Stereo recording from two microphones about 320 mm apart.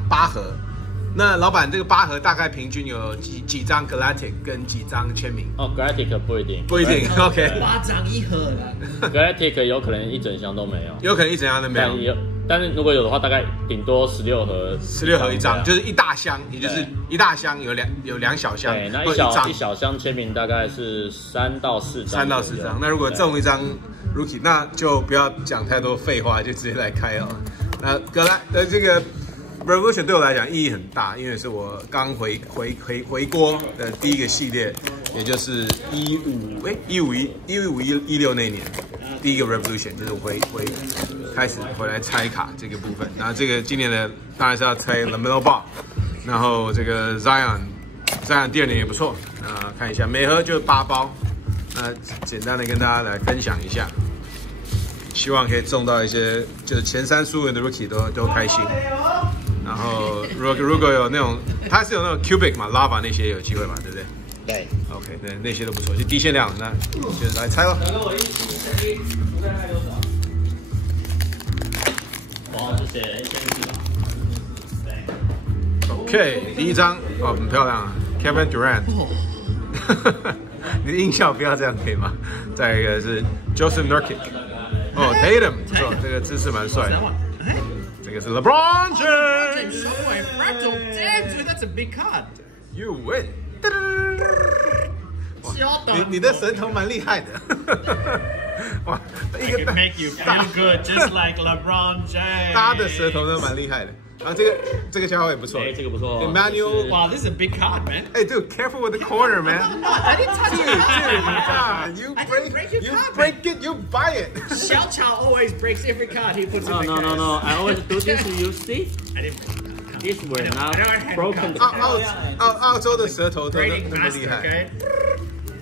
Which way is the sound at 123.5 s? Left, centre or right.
Right.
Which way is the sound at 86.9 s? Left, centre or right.
Right.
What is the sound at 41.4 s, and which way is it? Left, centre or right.
A man's voice, centre.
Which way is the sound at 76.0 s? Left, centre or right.
Centre.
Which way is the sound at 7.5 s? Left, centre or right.
Right.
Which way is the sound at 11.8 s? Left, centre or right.
Centre.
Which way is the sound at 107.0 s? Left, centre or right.
Right.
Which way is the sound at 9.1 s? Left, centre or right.
Centre.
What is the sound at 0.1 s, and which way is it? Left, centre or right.
A man's voice, centre.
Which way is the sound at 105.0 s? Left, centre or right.
Centre.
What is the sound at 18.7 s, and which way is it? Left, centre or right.
Speech, centre.